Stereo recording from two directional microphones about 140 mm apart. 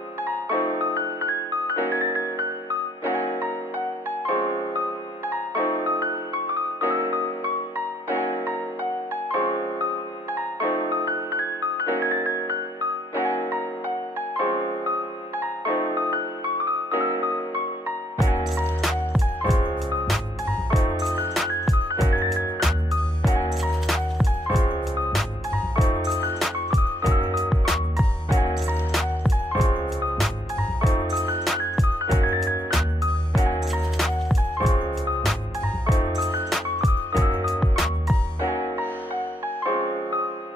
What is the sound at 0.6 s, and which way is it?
Music, 15° left (ahead or behind).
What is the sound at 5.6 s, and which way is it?
Music, 15° left (ahead or behind).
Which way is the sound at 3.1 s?
15° left (ahead or behind).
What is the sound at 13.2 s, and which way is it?
Music, 15° left (ahead or behind).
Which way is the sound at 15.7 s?
15° left (ahead or behind).